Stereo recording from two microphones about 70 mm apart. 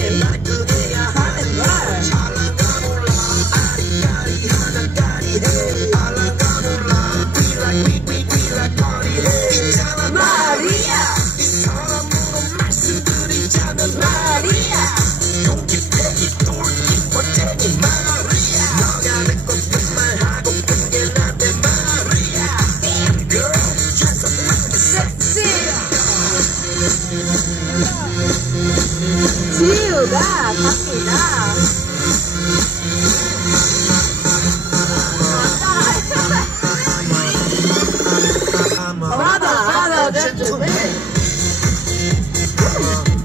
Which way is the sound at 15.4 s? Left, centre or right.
Right.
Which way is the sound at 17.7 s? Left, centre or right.
Right.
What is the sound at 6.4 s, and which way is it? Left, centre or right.
Music, right.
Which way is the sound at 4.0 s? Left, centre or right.
Right.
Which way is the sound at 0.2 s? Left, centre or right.
Right.